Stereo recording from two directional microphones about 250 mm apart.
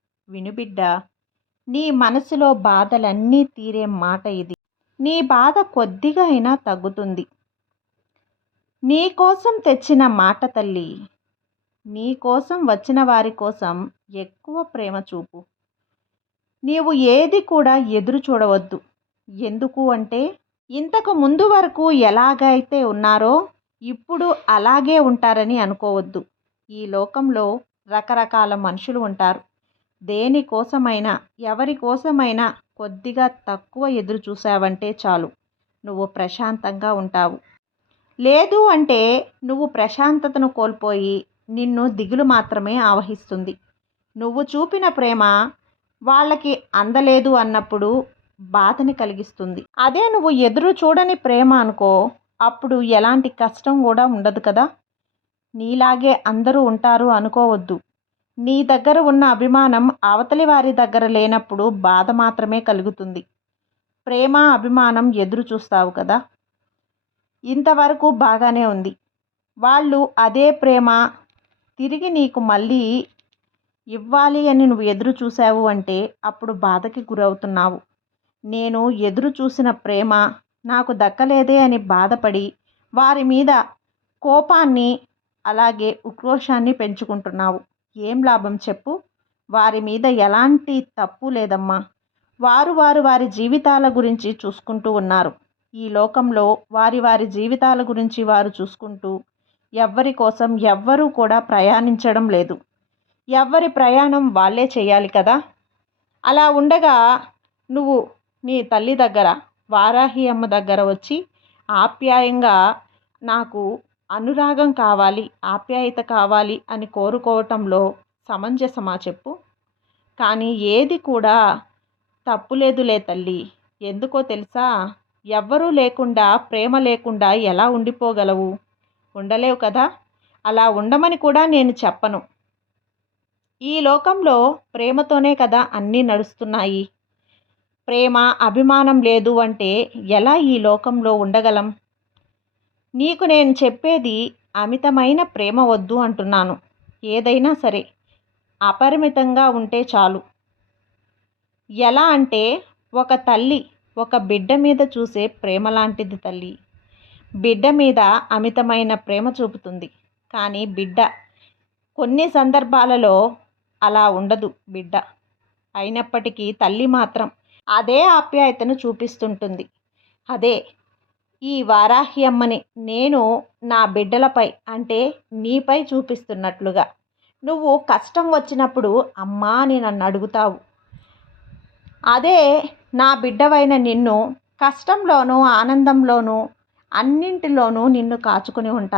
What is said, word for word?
వినుబిడ్డా, నీ మనసులో బాధలన్నీ తీరే మాట ఇది. నీ బాధ కొద్దిగా అయినా తగ్గుతుంది. నీ కోసం తెచ్చిన మాట తల్లి. నీ కోసం వచ్చిన వారి కోసం ఎక్కువ ప్రేమ చూపు. నీవు ఏది కూడా ఎదురు చూడవద్దు. ఎందుకు అంటే ఇంతకు ముందు వరకు ఎలాగైతే ఉన్నారో ఇప్పుడు అలాగే ఉంటారని అనుకోవద్దు. ఈ లోకంలో రకరకాల మనుషులు ఉంటారు. దేనికోసమైనా ఎవరి కోసమైనా కొద్దిగా తక్కువ ఎదురు చూసావంటే చాలు, నువ్వు ప్రశాంతంగా ఉంటావు. లేదు అంటే నువ్వు ప్రశాంతతను కోల్పోయి నిన్ను దిగులు మాత్రమే ఆవహిస్తుంది. నువ్వు చూపిన ప్రేమ వాళ్ళకి అందలేదు అన్నప్పుడు బాధని కలిగిస్తుంది. అదే నువ్వు ఎదురు చూడని ప్రేమ అనుకో, అప్పుడు ఎలాంటి కష్టం కూడా ఉండదు కదా. నీలాగే అందరూ ఉంటారు అనుకోవద్దు. నీ దగ్గర ఉన్న అభిమానం అవతలి వారి దగ్గర లేనప్పుడు బాధ మాత్రమే కలుగుతుంది. ప్రేమ అభిమానం ఎదురు చూస్తావు కదా, ఇంతవరకు బాగానే ఉంది. వాళ్ళు అదే ప్రేమ తిరిగి నీకు మళ్ళీ ఇవ్వాలి అని నువ్వు ఎదురు చూసావు అంటే అప్పుడు బాధకి గురవుతున్నావు. నేను ఎదురు చూసిన ప్రేమ నాకు దక్కలేదే అని బాధపడి వారి మీద కోపాన్ని అలాగే ఉక్రోషాన్ని పెంచుకుంటున్నావు. ఏం లాభం చెప్పు? వారి మీద ఎలాంటి తప్పు లేదమ్మా. వారు వారు వారి జీవితాల గురించి చూసుకుంటూ ఉన్నారు. ఈ లోకంలో వారి వారి జీవితాల గురించి వారు చూసుకుంటూ ఎవ్వరి కోసం ఎవ్వరూ కూడా ప్రయాణించడం లేదు. ఎవ్వరి ప్రయాణం వాళ్ళే చేయాలి కదా. అలా ఉండగా నువ్వు నీ తల్లి దగ్గర, వారాహి అమ్మ దగ్గర వచ్చి ఆప్యాయంగా నాకు అనురాగం కావాలి, ఆప్యాయత కావాలి అని కోరుకోవటంలో సమంజసమా చెప్పు? కానీ ఏది కూడా తప్పులేదులే తల్లి. ఎందుకో తెలుసా, ఎవ్వరూ లేకుండా ప్రేమ లేకుండా ఎలా ఉండిపోగలవు? ఉండలేవు కదా. అలా ఉండమని కూడా నేను చెప్పను. ఈ లోకంలో ప్రేమతోనే కదా అన్నీ నడుస్తున్నాయి. ప్రేమ అభిమానం లేదు అంటే ఎలా ఈ లోకంలో ఉండగలం? నీకు నేను చెప్పేది అమితమైన ప్రేమ వద్దు అంటున్నాను. ఏదైనా సరే అపరిమితంగా ఉంటే చాలు. ఎలా అంటే ఒక తల్లి ఒక బిడ్డ మీద చూసే ప్రేమ లాంటిది తల్లి. బిడ్డ మీద అమితమైన ప్రేమ చూపుతుంది. కానీ బిడ్డ కొన్ని సందర్భాలలో అలా ఉండదు. బిడ్డ అయినప్పటికీ తల్లి మాత్రం అదే ఆప్యాయతను చూపిస్తుంటుంది. అదే ఈ వారాహి అమ్మని నేను నా బిడ్డలపై అంటే నీపై చూపిస్తున్నట్లుగా. నువ్వు కష్టం వచ్చినప్పుడు అమ్మా అని నన్ను అడుగుతావు. అదే నా బిడ్డవైన నిన్ను కష్టంలోనూ ఆనందంలోనూ అన్నింటిలోనూ నిన్ను కాచుకుని ఉంటాను.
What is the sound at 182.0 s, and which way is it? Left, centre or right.
A woman's voice, centre.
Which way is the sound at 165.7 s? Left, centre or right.
Left.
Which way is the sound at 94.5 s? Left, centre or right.
Left.